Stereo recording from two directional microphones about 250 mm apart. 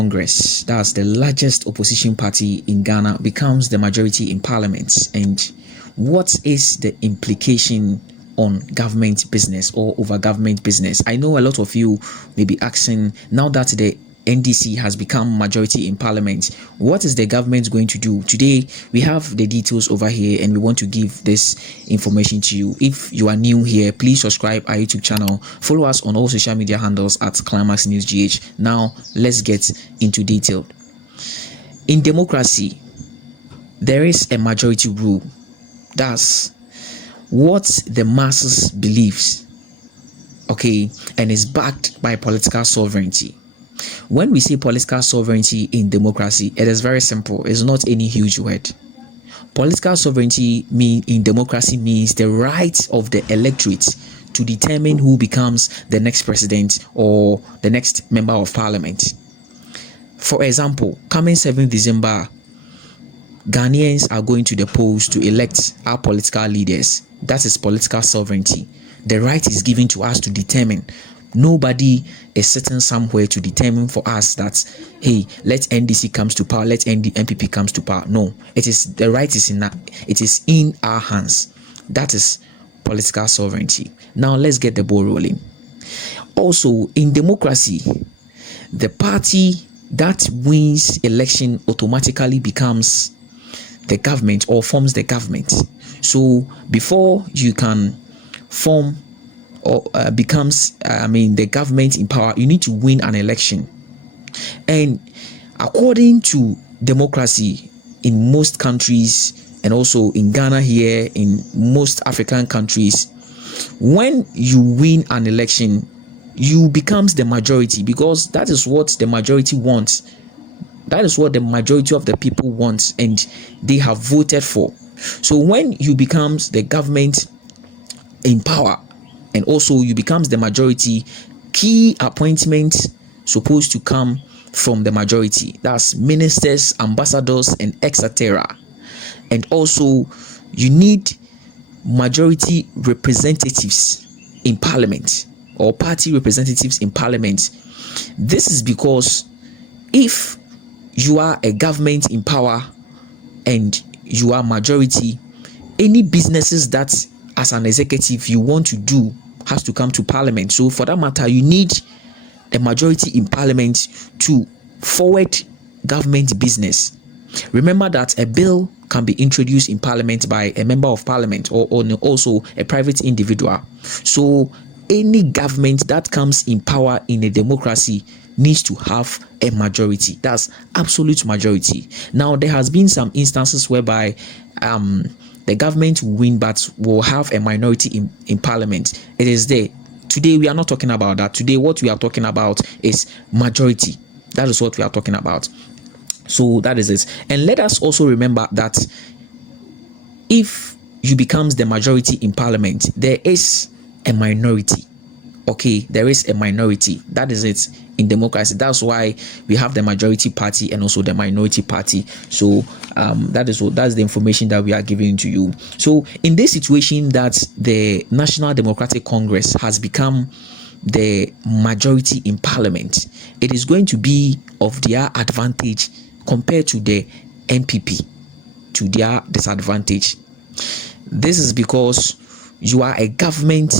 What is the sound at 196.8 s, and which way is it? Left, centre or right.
Speech, right.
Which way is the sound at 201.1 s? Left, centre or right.
Right.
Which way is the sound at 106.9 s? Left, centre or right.
Right.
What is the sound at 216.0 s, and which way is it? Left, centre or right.
Speech, right.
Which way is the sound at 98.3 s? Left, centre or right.
Right.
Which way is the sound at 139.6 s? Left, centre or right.
Right.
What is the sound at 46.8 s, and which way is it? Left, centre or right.
Speech, right.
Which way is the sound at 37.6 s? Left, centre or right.
Right.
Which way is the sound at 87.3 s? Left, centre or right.
Right.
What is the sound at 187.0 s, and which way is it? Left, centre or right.
Speech, right.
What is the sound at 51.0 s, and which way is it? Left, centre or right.
Speech, right.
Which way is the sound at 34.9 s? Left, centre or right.
Right.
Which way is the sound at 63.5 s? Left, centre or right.
Right.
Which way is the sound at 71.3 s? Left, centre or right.
Right.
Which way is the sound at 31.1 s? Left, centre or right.
Right.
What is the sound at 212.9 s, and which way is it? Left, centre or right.
Speech, right.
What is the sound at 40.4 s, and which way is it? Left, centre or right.
Speech, right.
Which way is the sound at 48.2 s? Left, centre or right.
Right.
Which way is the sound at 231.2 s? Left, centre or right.
Right.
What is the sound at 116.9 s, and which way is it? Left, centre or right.
Speech, right.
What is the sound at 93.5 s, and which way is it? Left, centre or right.
Speech, right.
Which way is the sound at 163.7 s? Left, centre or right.
Right.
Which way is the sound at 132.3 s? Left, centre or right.
Right.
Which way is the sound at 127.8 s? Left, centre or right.
Right.